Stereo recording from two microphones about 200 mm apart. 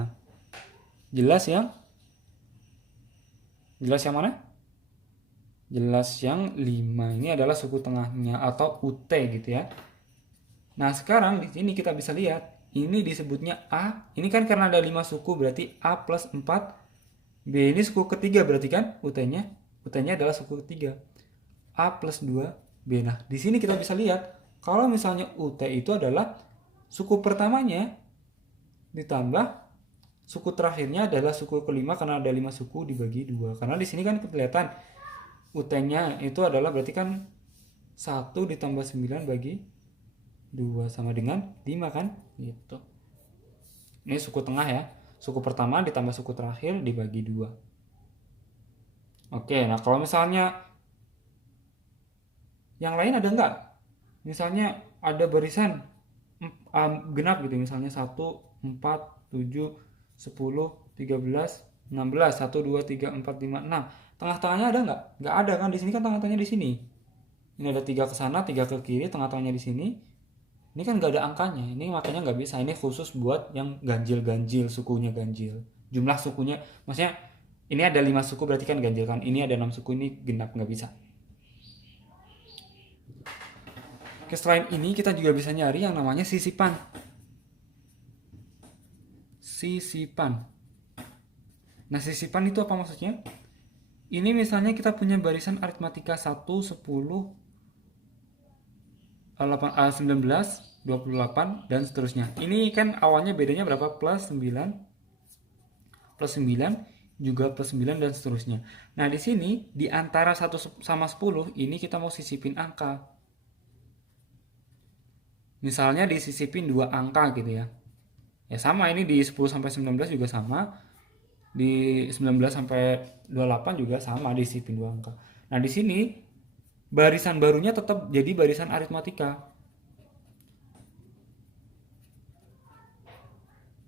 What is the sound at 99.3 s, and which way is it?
Speech, 60° right (ahead or behind).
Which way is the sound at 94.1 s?
60° right (ahead or behind).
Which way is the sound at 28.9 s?
35° right (ahead or behind).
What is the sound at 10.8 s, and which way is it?
Speech, 50° right (ahead or behind).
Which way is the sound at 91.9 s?
55° right (ahead or behind).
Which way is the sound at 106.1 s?
60° right (ahead or behind).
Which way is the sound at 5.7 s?
35° right (ahead or behind).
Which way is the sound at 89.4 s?
60° right (ahead or behind).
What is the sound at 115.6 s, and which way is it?
Speech, 55° right (ahead or behind).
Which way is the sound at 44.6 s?
40° right (ahead or behind).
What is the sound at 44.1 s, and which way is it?
Speech, 40° right (ahead or behind).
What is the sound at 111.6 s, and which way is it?
Speech, 55° right (ahead or behind).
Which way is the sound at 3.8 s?
35° right (ahead or behind).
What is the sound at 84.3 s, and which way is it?
Speech, 45° right (ahead or behind).